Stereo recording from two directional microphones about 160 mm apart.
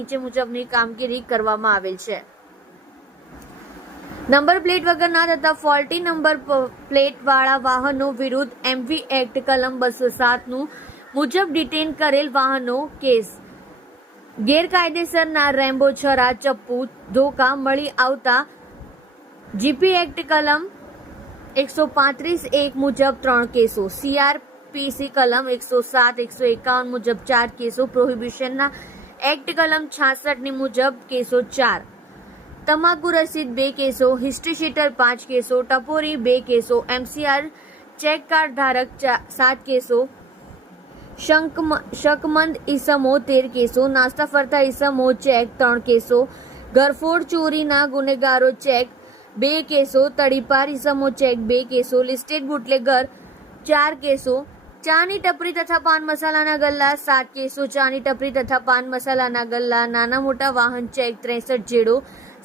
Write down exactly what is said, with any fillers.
નીચે મુજબની કામગીરી કરવામાં આવેલ છે. નંબર પ્લેટ વગરના તથા ફોલ્ટી નંબર પ્લેટ વાળા વાહનો વિરુદ્ધ એમવી એક્ટ કલમ બસો સાત નું મુજબ ડિટેન કરેલ વાહનો કેસ. ગેરકાયદેસરના રેમ્બો છરા ચપ્પુ ધોકા મળી આવતા જીપી એક્ટ કલમ એકસો પાંત્રીસ એક મુજબ ત્રણ કેસો, સીઆરપીસી કલમ એકસો સાત એકસો એકાવન મુજબ ચાર કેસો, પ્રોહિબિશનના એક્ટ કલમ છાસઠ ની મુજબ કેસો ચાર, તમાકુ રસીદ બે કેસો, હિસ્ટ્રી શીટર પાંચ કેસો, ટપોરી બે કેસો, એમસીઆર ચેક કાર્ડ ધારક સાત કેસો, શકમંદ ઈસમો તેર કેસો, નાસ્તા ફરતા ઈસમો ચેક ત્રણ કેસો, ઘરફોડ ચોરીના ગુનેગારો ચેક બે કેસો, તડીપાર ઈસમો ચેક બે કેસો, લિસ્ટેડ બુટલેગર ચાર કેસો, ચાની ટપરી તથા પાન મસાલાના ગલ્લા સાત કેસો, ચાની ટપરી તથા પાન મસાલાના ગલ્લા નાના મોટા વાહન ચેક ત્રેસઠ જેડો,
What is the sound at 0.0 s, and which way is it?
A woman's voice, 10° right (ahead or behind).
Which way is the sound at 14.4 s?
15° right (ahead or behind).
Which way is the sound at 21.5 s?
15° right (ahead or behind).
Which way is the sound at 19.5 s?
15° right (ahead or behind).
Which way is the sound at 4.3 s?
15° right (ahead or behind).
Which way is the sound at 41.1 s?
20° right (ahead or behind).